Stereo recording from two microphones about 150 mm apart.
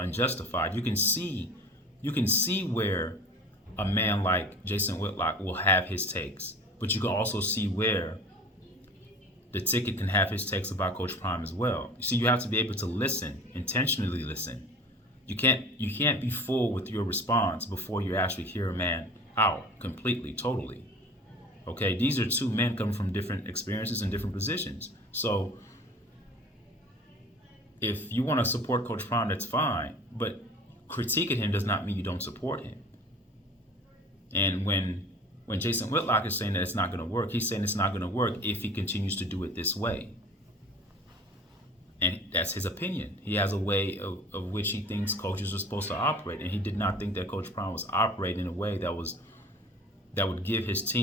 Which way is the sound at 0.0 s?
15° left (ahead or behind).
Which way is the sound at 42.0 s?
10° left (ahead or behind).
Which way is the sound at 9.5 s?
10° left (ahead or behind).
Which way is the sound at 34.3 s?
15° left (ahead or behind).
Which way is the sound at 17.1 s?
15° left (ahead or behind).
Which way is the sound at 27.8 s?
15° left (ahead or behind).